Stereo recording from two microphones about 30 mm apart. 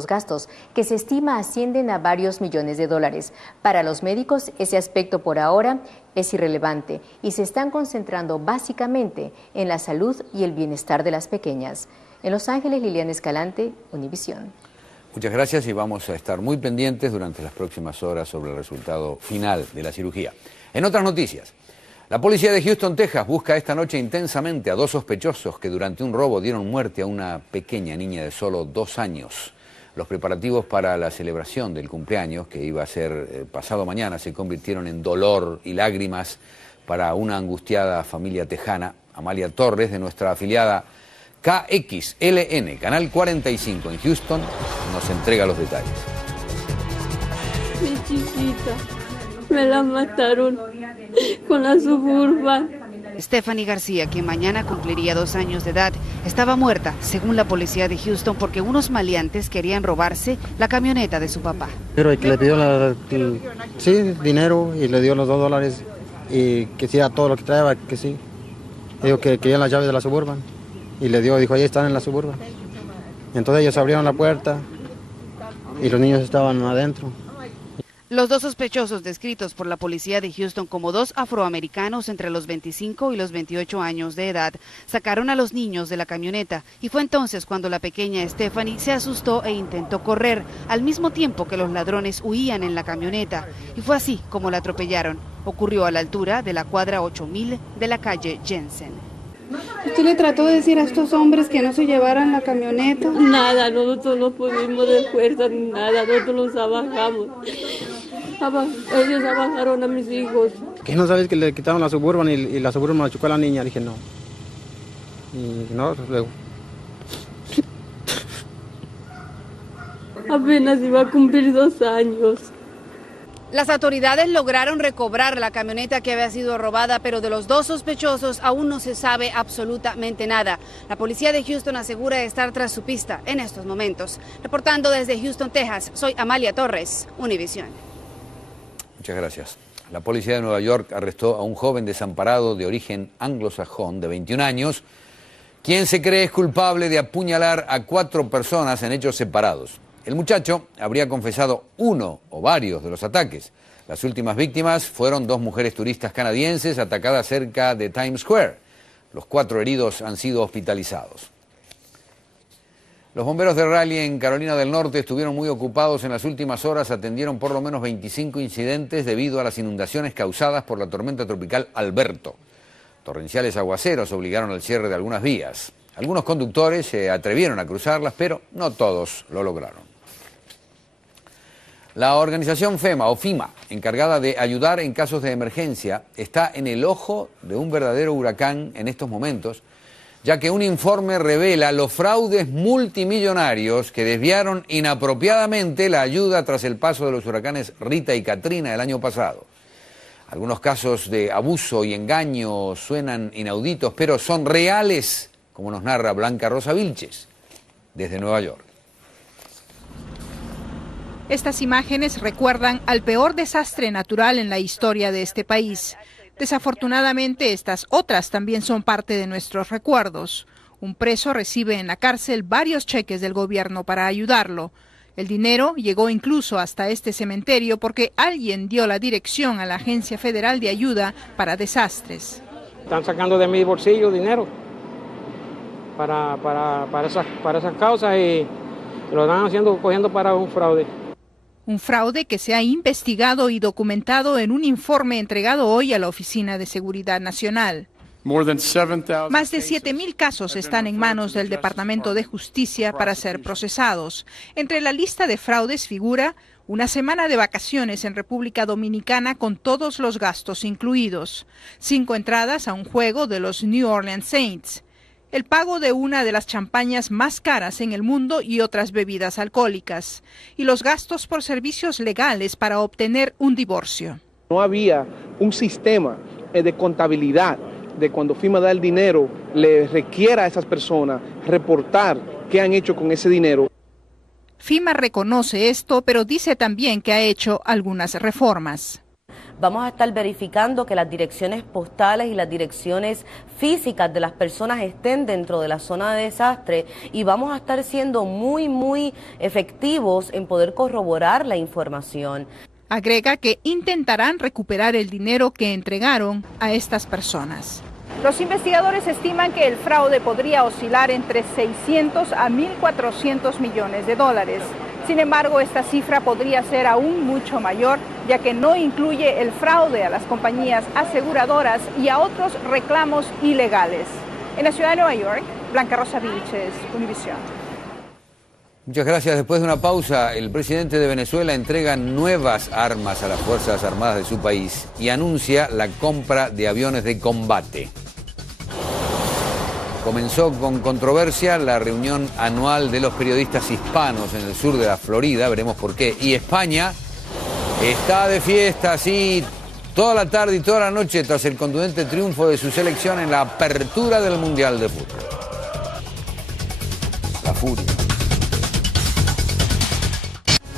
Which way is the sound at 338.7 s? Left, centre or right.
Centre.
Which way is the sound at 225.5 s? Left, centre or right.
Left.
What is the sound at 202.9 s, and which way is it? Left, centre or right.
Speech, left.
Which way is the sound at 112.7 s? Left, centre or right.
Left.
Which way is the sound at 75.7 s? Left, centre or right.
Left.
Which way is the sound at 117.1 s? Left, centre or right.
Left.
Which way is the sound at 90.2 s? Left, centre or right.
Left.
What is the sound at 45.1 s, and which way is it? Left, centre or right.
Speech, left.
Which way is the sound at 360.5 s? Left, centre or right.
Centre.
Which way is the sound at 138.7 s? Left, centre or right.
Left.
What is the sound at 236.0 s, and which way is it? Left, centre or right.
Speech, left.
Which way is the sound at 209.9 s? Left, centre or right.
Left.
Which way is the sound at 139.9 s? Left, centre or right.
Left.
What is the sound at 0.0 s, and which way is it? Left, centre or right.
A woman's voice, left.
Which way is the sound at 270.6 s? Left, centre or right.
Left.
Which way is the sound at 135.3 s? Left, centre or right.
Left.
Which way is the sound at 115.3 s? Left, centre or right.
Left.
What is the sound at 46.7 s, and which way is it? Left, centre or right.
Music, left.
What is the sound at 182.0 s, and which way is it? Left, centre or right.
Speech, left.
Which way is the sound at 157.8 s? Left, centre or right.
Left.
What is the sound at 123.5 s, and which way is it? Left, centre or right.
Speech, left.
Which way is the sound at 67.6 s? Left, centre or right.
Left.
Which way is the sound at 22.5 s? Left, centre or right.
Left.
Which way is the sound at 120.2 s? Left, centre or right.
Left.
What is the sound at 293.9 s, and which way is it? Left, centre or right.
Speech, left.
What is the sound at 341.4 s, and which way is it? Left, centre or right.
Speech, left.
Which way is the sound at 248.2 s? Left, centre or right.
Left.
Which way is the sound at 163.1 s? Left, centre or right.
Left.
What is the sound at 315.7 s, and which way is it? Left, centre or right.
A man's voice, left.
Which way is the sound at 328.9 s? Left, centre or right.
Left.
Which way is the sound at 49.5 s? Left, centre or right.
Left.